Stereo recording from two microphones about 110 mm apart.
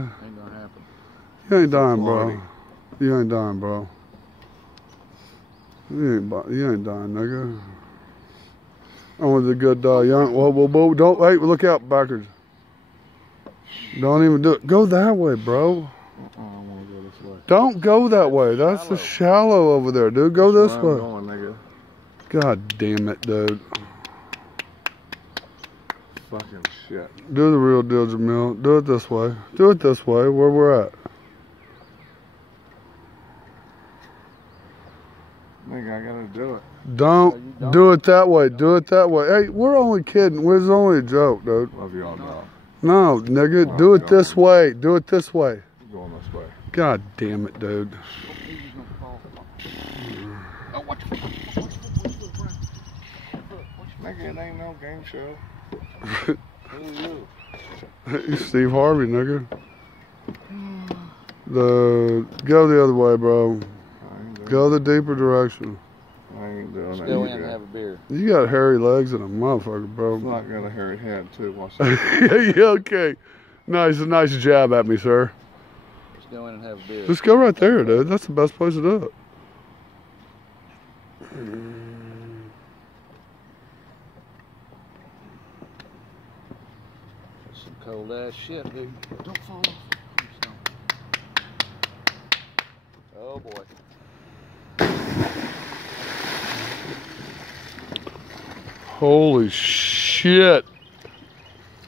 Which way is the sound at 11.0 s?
20° right (ahead or behind).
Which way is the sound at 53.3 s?
35° left (ahead or behind).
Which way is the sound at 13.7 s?
50° right (ahead or behind).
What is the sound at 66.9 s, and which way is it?
Speech, 35° right (ahead or behind).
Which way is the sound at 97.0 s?
Centre (ahead or behind).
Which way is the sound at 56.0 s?
10° right (ahead or behind).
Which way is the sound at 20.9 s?
45° right (ahead or behind).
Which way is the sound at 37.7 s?
20° right (ahead or behind).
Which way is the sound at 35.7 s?
35° right (ahead or behind).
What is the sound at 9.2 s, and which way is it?
Speech, 25° right (ahead or behind).